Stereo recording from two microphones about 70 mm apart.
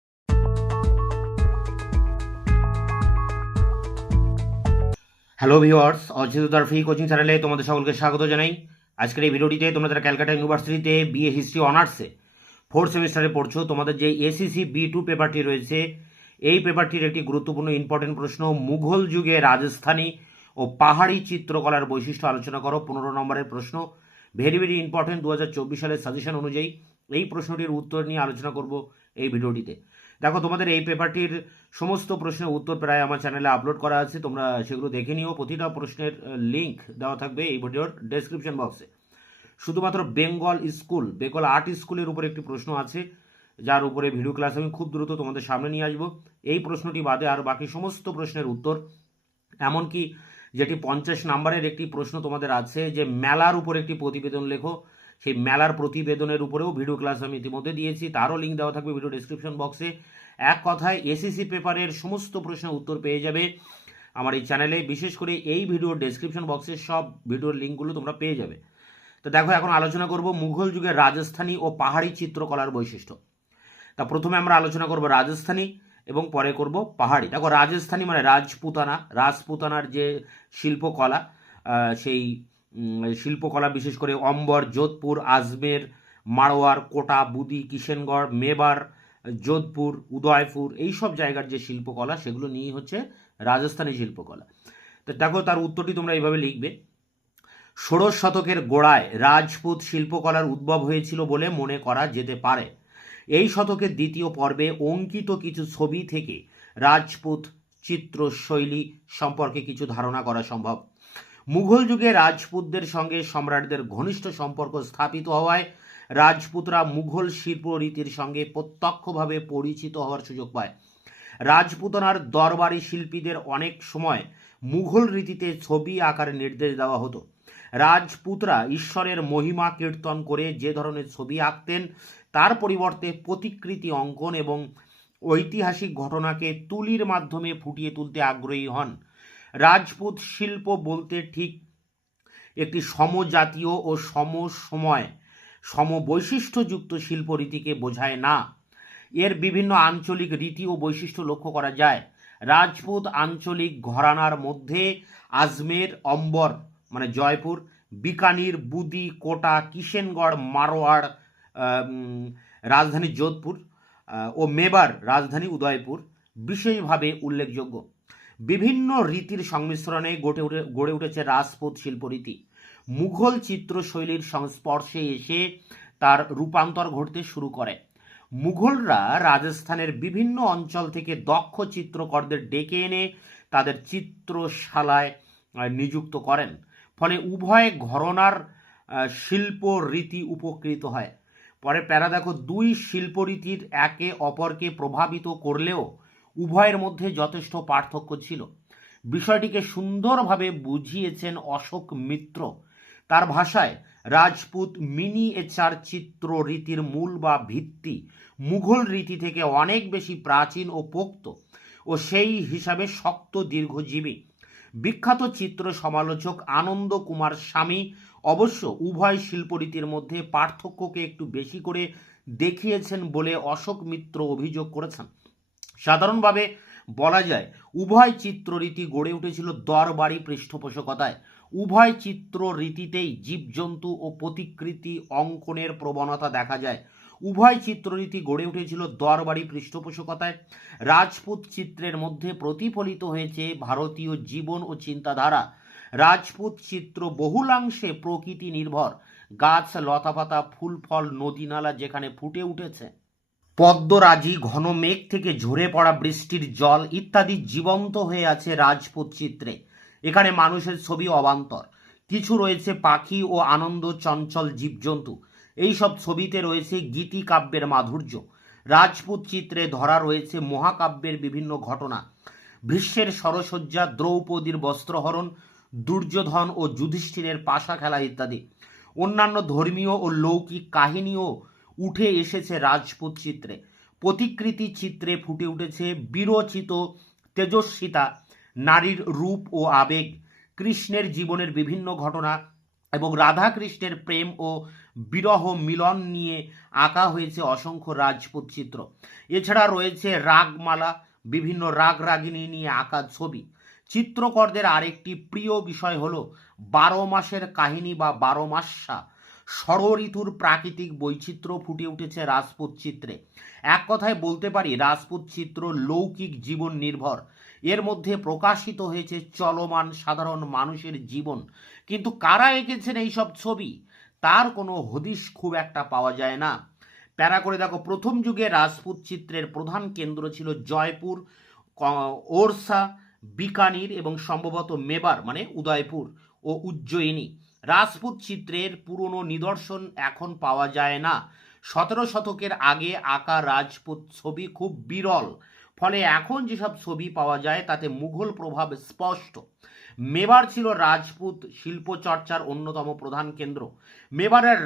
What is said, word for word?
Hello viewers, Achinta তারফি coaching চ্যানেলে তোমাদের সকলকে স্বাগত জানাই। আজকের এই ভিডিওটিতে তোমরা যারা ক্যালকাটা ইউনিভার্সিটিতে বিএ হিস্ট্রি অনার্সে ফোর্থ সেমিস্টারে পড়ছো, তোমাদের যে এসিসি বি টু পেপারটি রয়েছে, এই পেপারটির একটি গুরুত্বপূর্ণ ইম্পর্টেন্ট প্রশ্ন, মুঘল যুগে রাজস্থানী ও পাহাড়ি চিত্রকলার বৈশিষ্ট্য আলোচনা করো। পনেরো নম্বরের প্রশ্ন, ভেরি ভেরি ইম্পর্টেন্ট। দু হাজার চব্বিশ সালের সাজেশন অনুযায়ী এই প্রশ্নটির উত্তর নিয়ে আলোচনা করব এই ভিডিওটিতে। দেখো, তোমাদের এই পেপারটির সমস্ত প্রশ্নের উত্তর প্রায় আমার চ্যানেলে আপলোড করা আছে, তোমরা সেগুলো দেখে নিও। প্রতিটা প্রশ্নের লিঙ্ক দেওয়া থাকবে এই ভিডিওর ডেসক্রিপশন বক্সে। শুধুমাত্র বেঙ্গল স্কুল, বেঙ্গল আর্ট স্কুলের উপরে একটি প্রশ্ন আছে, যার উপরে ভিডিও ক্লাস আমি খুব দ্রুত তোমাদের সামনে নিয়ে আসবো। এই প্রশ্নটি বাদে আর বাকি সমস্ত প্রশ্নের উত্তর, এমনকি যেটি পঞ্চাশ নাম্বারের একটি প্রশ্ন তোমাদের আছে যে মেলার উপর একটি প্রতিবেদন লেখো, সেই মেলার প্রতিবেদনের উপরেও ভিডিও ক্লাস আমি ইতিমধ্যে দিয়েছি, তারও লিঙ্ক দেওয়া থাকবে ভিডিও ডেসক্রিপশন বক্সে। এক কথায় এসিসি পেপারের সমস্ত প্রশ্নের উত্তর পেয়ে যাবে আমার এই চ্যানেলে, বিশেষ করে এই ভিডিওর ডেসক্রিপশন বক্সে সব ভিডিওর লিঙ্কগুলো তোমরা পেয়ে যাবে। তো দেখো, এখন আলোচনা করব মুঘল যুগের রাজস্থানী ও পাহাড়ি চিত্রকলার বৈশিষ্ট্য। তা প্রথমে আমরা আলোচনা করব রাজস্থানী এবং পরে করব পাহাড়ি। দেখো, রাজস্থানী মানে রাজপুতানা, রাজপুতানার যে শিল্পকলা, সেই শিল্পকলা বিশেষ করে অম্বর, যোধপুর, আজমের, মারওয়ার, কোটা, বুদি, কিষেনগড়, মেবার, যোধপুর, উদয়পুর, এই সব জায়গার যে শিল্পকলা, সেগুলো নিয়েই হচ্ছে রাজস্থানী শিল্পকলা। তো দেখো, তার উত্তরটি তোমরা এইভাবে লিখবে। ষোড়শ শতকের গোড়ায় রাজপুত শিল্পকলার উদ্ভব হয়েছিল বলে মনে করা যেতে পারে। এই শতকের দ্বিতীয় পর্বে অঙ্কিত কিছু ছবি থেকে রাজপুত চিত্রশৈলী সম্পর্কে কিছু ধারণা করা সম্ভব। মুঘল যুগে রাজপুতদের সঙ্গে সম্রাটদের ঘনিষ্ঠ সম্পর্ক স্থাপিত হওয়ায় রাজপুতরা মুঘল শিল্পরীতির সঙ্গে প্রত্যক্ষভাবে পরিচিত হওয়ার সুযোগ পায়। রাজপুতানার দরবারি শিল্পীদের অনেক সময় মুঘল রীতিতে ছবি আকার নির্দেশ দেওয়া হতো। রাজপুতরা ঈশ্বরের মহিমা কীর্তন করে যে ধরনের ছবি আঁকতেন, তার পরিবর্তে প্রতিকৃতি অঙ্কন এবং ঐতিহাসিক ঘটনাকে তুলির মাধ্যমে ফুটিয়ে তুলতে আগ্রহী হন। রাজপুত শিল্প বলতে ঠিক একটি সমজাতীয় ও সমসময় সমবৈশিষ্ট্যযুক্ত শিল্পরীতিকে বোঝায় না। এর বিভিন্ন আঞ্চলিক রীতি ও বৈশিষ্ট্য লক্ষ্য করা যায়। রাজপুত আঞ্চলিক ঘরানার মধ্যে আজমের, অম্বর মানে জয়পুর, বিকানির, বুদি, কোটা, কিষেনগড়, মারওয়াড় রাজধানী যোধপুর ও মেবার রাজধানী উদয়পুর বিশেষভাবে উল্লেখযোগ্য। বিভিন্ন রীতির সংমিশ্রণে গড়ে উঠে গড়ে উঠেছে রাজপুত শিল্পরীতি। মুঘল চিত্রশৈলীর সংস্পর্শে এসে তার রূপান্তর ঘটতে শুরু করে। মুঘলরা রাজস্থানের বিভিন্ন অঞ্চল থেকে দক্ষ চিত্রকরদের ডেকে এনে তাদের চিত্রশালায় নিযুক্ত করেন। ফলে উভয় ঘরানার শিল্প রীতি উপকৃত হয়। পরে প্যারা দেখো, দুই শিল্পরীতির একে অপরকে প্রভাবিত করলেও উভয়ের মধ্যে যথেষ্ট পার্থক্য ছিল। বিষয়টিকে সুন্দরভাবে বুঝিয়েছেন অশোক মিত্র। তার ভাষায়, রাজপুত মিনিয়েচার চিত্ররীতির মূল বা ভিত্তি মুঘল রীতি থেকে অনেক বেশি প্রাচীন ও পোক্ত ও সেই হিসাবে শক্ত দীর্ঘজীবী। বিখ্যাত চিত্র সমালোচক আনন্দ কুমার স্বামী অবশ্য উভয় শিল্পরীতির মধ্যে পার্থক্যকে একটু বেশি করে দেখিয়েছেন বলে অশোক মিত্র অভিযোগ করেছেন। সাধারণভাবে বলা যায়, উভয় চিত্ররীতি গড়ে উঠেছিল দরবারি পৃষ্ঠপোষকতায়। উভয় চিত্ররীতিতেই জীবজন্তু ও প্রতিকৃতি অঙ্কনের প্রবণতা দেখা যায়। উভয় চিত্ররীতি গড়ে উঠেছিল দরবারি পৃষ্ঠপোষকতায়। রাজপুত চিত্রের মধ্যে প্রতিফলিত হয়েছে ভারতীয় জীবন ও চিন্তাধারা। রাজপুত চিত্র বহুলাংশে প্রকৃতি নির্ভর। গাছ, লতাপাতা, ফুল ফল, নদী নালা যেখানে ফুটে উঠেছে, পদ্মরাজি, ঘন মেঘ থেকে ঝরে পড়া বৃষ্টির জল ইত্যাদি জীবন্ত হয়ে আছে রাজপুত চিত্রে। এখানে মানুষের ছবি অবান্তর। কিছু রয়েছে পাখি ও আনন্দ চঞ্চল জীবজন্তু। এইসব ছবিতে রয়েছে গীতিকাব্যের মাধুর্য। রাজপুত চিত্রে ধরা রয়েছে মহাকাব্যের বিভিন্ন ঘটনা। ভীষ্মের সরসজ্জা, দ্রৌপদীর বস্ত্রহরণ, দুর্যোধন ও যুধিষ্ঠিরের পাশা খেলা ইত্যাদি। অন্যান্য ধর্মীয় ও লৌকিক কাহিনীও উঠে এসেছে রাজপুত চিত্রে। প্রতিকৃতি চিত্রে ফুটে উঠেছে বিরচিত তেজস্বিতা, নারীর রূপ ও আবেগ, কৃষ্ণের জীবনের বিভিন্ন ঘটনা এবং রাধাকৃষ্ণের প্রেম ও বিরহ মিলন নিয়ে আঁকা হয়েছে অসংখ্য রাজপুত চিত্র। এছাড়া রয়েছে রাগমালা, বিভিন্ন রাগ রাগিনী নিয়ে আঁকা ছবি। চিত্রকরদের আরেকটি প্রিয় বিষয় হলো বারো মাসের কাহিনী বা বারো মাস্যা। ষড়ঋতুর প্রাকৃতিক বৈচিত্র্য ফুটে উঠেছে রাজপুত চিত্রে। এক কথায় বলতে পারি, রাজপুত চিত্র লৌকিক জীবন নির্ভর। এর মধ্যে প্রকাশিত হয়েছে চলমান সাধারণ মানুষের জীবন। কিন্তু কারা এঁকেছেন এইসব ছবি, তার কোনো হদিশ খুব একটা পাওয়া যায় না। প্যারা করে দেখো, প্রথম যুগে রাজপুত চিত্রের প্রধান কেন্দ্র ছিল জয়পুর, ওরসা, বিকানির এবং সম্ভবত মেবার মানে উদয়পুর ও উজ্জয়িনী। রাজপুত চিত্রের পুরনো নিদর্শন এখন পাওয়া যায় না। সতেরো শতকের আগে আঁকা রাজপুত ছবি খুব বিরল। ফলে এখন যেসব ছবি পাওয়া যায় তাতে মুঘল প্রভাব স্পষ্ট। মেবার ছিল রাজপুত শিল্পচর্চার অন্যতম প্রধান কেন্দ্র। মেবারের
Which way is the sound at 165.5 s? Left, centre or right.
Left.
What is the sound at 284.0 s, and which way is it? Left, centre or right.
Speech, left.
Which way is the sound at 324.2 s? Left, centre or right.
Left.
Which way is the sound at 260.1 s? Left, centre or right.
Left.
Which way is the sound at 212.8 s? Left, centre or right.
Left.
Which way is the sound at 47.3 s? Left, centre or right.
Left.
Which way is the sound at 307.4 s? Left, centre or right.
Left.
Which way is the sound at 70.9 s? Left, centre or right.
Left.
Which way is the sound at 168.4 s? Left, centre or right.
Left.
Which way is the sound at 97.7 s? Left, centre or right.
Left.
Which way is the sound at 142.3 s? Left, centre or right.
Left.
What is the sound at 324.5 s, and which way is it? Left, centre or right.
Speech, left.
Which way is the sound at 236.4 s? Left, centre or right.
Left.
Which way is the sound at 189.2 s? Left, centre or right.
Left.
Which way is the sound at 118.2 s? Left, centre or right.
Left.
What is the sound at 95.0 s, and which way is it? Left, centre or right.
Speech, left.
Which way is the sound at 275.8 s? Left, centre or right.
Left.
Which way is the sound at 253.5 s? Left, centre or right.
Left.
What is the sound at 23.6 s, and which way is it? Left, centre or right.
A man's voice, left.